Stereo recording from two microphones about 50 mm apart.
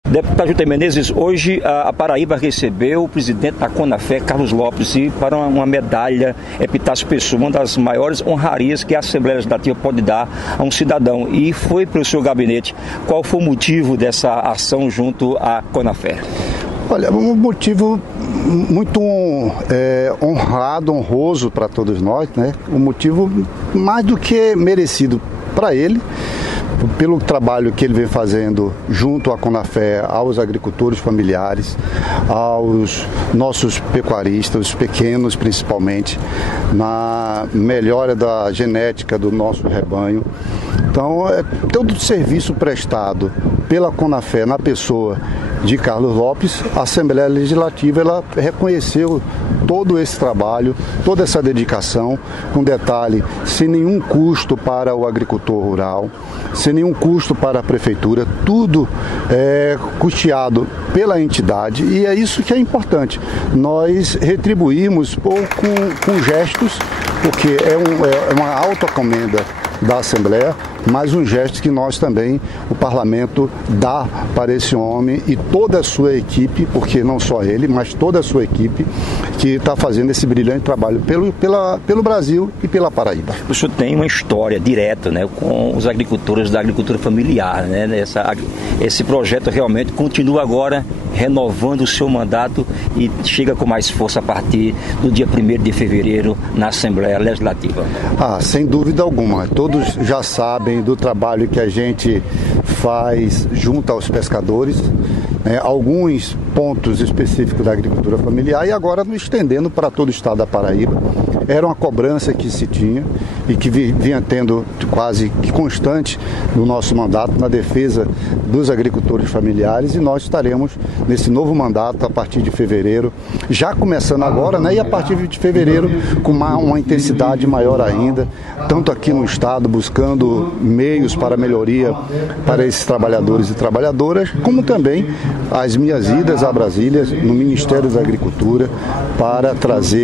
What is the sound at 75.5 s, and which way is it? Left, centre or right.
Speech, right.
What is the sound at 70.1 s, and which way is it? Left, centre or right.
Speech, centre.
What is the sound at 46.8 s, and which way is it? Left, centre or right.
Speech, centre.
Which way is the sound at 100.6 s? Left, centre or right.
Right.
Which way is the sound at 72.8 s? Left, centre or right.
Centre.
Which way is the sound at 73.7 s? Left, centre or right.
Centre.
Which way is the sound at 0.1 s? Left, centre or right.
Centre.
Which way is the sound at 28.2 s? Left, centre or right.
Centre.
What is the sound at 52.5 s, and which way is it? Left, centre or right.
Speech, right.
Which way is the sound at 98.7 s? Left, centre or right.
Right.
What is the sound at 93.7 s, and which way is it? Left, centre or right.
Speech, centre.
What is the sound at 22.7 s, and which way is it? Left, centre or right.
Speech, right.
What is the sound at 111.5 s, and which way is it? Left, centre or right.
Speech, centre.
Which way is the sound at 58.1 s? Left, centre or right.
Centre.